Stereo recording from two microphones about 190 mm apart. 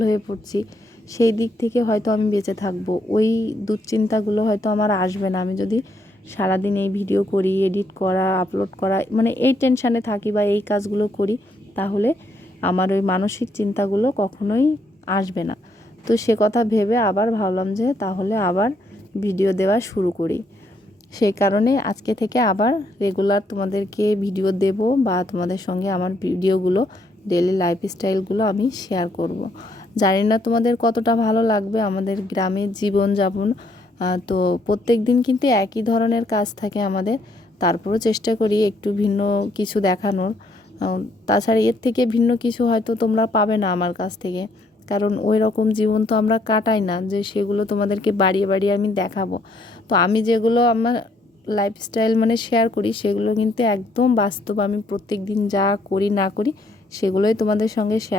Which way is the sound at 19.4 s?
15° left (ahead or behind).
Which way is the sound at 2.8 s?
40° left (ahead or behind).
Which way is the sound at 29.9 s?
20° left (ahead or behind).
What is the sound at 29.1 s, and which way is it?
Speech, 45° left (ahead or behind).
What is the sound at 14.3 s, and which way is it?
A woman's voice, 25° left (ahead or behind).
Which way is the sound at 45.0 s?
35° left (ahead or behind).